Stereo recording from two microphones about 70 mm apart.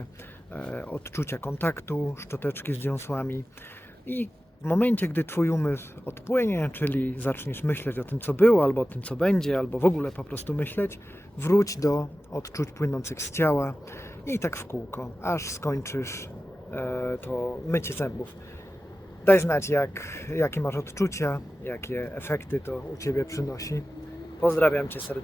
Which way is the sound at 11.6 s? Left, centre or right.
Left.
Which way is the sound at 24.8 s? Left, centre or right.
Left.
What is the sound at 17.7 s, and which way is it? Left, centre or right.
Speech, left.